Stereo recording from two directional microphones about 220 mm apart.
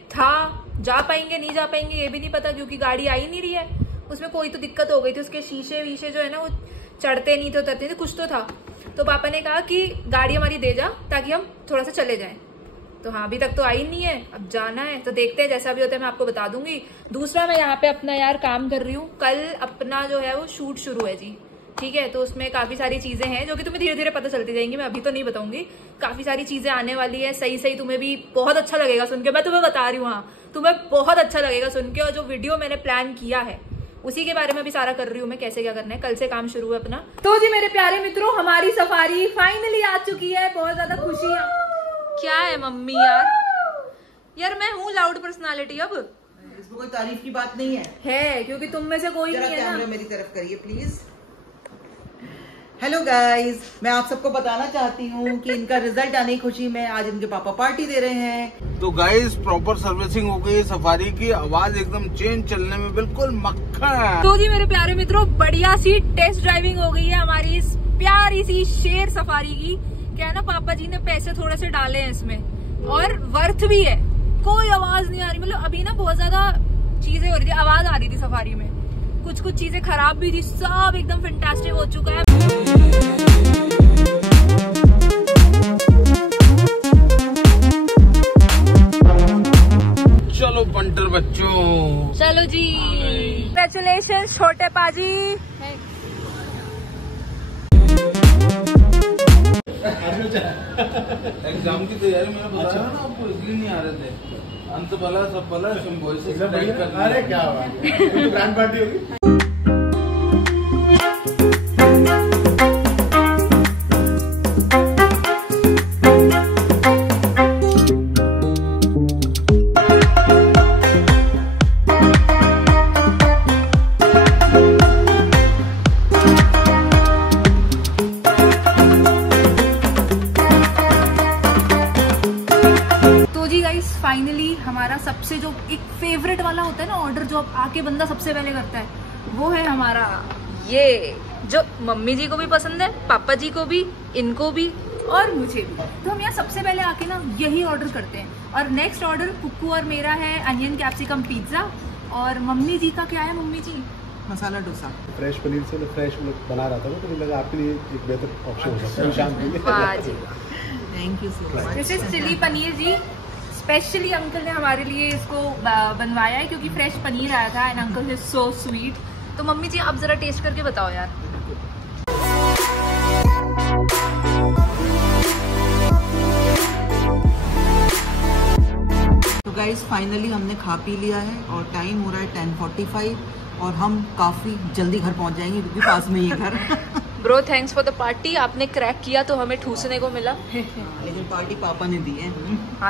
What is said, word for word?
था, जा पाएंगे नहीं जा पाएंगे ये भी नहीं पता क्योंकि गाड़ी आ ही नहीं रही है। उसमें कोई तो दिक्कत हो गई थी, उसके शीशे वीशे जो है ना वो चढ़ते नहीं थे उतरते थे, कुछ तो था। तो पापा ने कहा कि गाड़ी हमारी दे जा ताकि हम थोड़ा सा चले जाएं। तो हाँ अभी तक तो आई नहीं है, अब जाना है तो देखते हैं जैसा भी होता है मैं आपको बता दूंगी। दूसरा मैं यहाँ पे अपना यार काम कर रही हूँ, कल अपना जो है वो शूट शुरू है जी, ठीक है। तो उसमें काफी सारी चीजें हैं जो कि तुम्हें धीरे धीरे पता चलती जाएंगी, मैं अभी तो नहीं बताऊंगी। काफी सारी चीजें आने वाली है, सही सही तुम्हें भी बहुत अच्छा लगेगा सुन के, मैं तुम्हें बता रही हूँ। हाँ तुम्हें बहुत अच्छा लगेगा सुन के। और जो वीडियो मैंने प्लान किया है उसी के बारे में भी सारा कर रही हूँ मैं, कैसे क्या करना है। कल से काम शुरू है अपना। तो जी मेरे प्यारे मित्रों हमारी सफारी फाइनली आ चुकी है, बहुत ज्यादा खुशी है। क्या है मम्मी यार, यार मैं हूँ लाउड पर्सनालिटी, अब इसमें कोई तारीफ की बात नहीं है, है क्योंकि तुम में से कोई नहीं है ना। मेरी तरफ करिए प्लीज। हेलो गाइज, मैं आप सबको बताना चाहती हूँ कि इनका रिजल्ट आने की खुशी में आज इनके पापा पार्टी दे रहे हैं। तो गाइज प्रॉपर सर्विसिंग हो गई सफारी की, आवाज एकदम चेंज, चलने में बिल्कुल मक्खन। तो जी मेरे प्यारे मित्रों बढ़िया सी टेस्ट ड्राइविंग हो गई है हमारी इस प्यारी सी शेर सफारी की। क्या है ना पापा जी ने पैसे थोड़े से डाले हैं इसमें और वर्थ भी है, कोई आवाज नहीं आ रही। मतलब अभी ना बहुत ज्यादा चीजें हो रही थी, आवाज आ रही थी सफारी में, कुछ कुछ चीजें खराब भी थी, सब एकदम फैंटास्टिक हो चुका है। चलो पंटर बच्चों, चलो जी, कंग्रेचुलेशन छोटे पाजी। एग्जाम की तैयारी में बता रहा ना आपको, इसलिए नहीं आ रहे थे। अंत भला सब भला, अरे क्या ग्रैंड पार्टी होगी। फाइनली हमारा सबसे जो एक फेवरेट वाला होता है ना ऑर्डर, जो आके बंदा सबसे पहले करता है, वो है हमारा ये, जो मम्मी जी को भी पसंद है, पापा जी को भी, इनको भी और मुझे भी। तो हम यहाँ सबसे पहले आके ना यही ऑर्डर करते हैं। और नेक्स्ट ऑर्डर कुक्कू और मेरा है अनियन कैप्सिकम पिज्जा, और मम्मी जी का क्या है मम्मी जी? मसाला डोसा। फ्रेश पनीर से फ्रेश बना रहा था तो मुझे लगा आपके लिए एक बेहतर ऑप्शन हो सकता है शाम के लिए। Thank you so much. This is chilli paneer ji, specially uncle ने हमारे लिए इसको बनवाया है क्योंकि फ्रेश पनीर आया था and uncle is so sweet. तो मम्मी जी आप जरा टेस्ट करके बताओ यार। तो गाइस फाइनली हमने खा पी लिया है और टाइम हो रहा है टेन फोर्टी फाइव और हम काफी जल्दी घर पहुंच जाएंगे क्योंकि पास में ही है घर। Bro thanks for the party, आपने क्रैक किया तो हमें ठूसने को मिला लेकिन पार्टी पापा ने दी है।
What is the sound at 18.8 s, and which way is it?
A woman's voice, 10° right (ahead or behind).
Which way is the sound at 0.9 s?
10° right (ahead or behind).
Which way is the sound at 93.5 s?
10° left (ahead or behind).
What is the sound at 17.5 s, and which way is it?
A woman's voice, 25° left (ahead or behind).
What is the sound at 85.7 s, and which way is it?
Music, centre (ahead or behind).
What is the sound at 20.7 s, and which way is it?
A woman's voice, 10° left (ahead or behind).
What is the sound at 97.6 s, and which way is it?
Music, centre (ahead or behind).